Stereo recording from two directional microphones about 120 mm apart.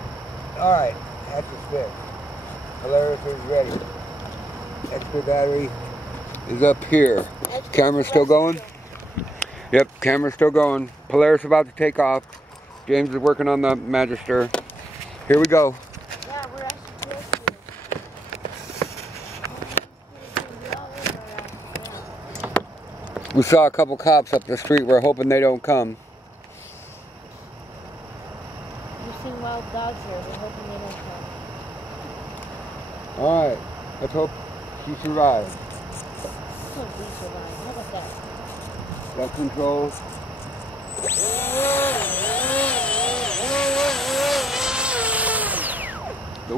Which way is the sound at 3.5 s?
25° left (ahead or behind).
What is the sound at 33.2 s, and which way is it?
Speech, 15° left (ahead or behind).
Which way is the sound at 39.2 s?
15° left (ahead or behind).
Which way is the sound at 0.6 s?
20° left (ahead or behind).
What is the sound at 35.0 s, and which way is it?
Speech, 20° left (ahead or behind).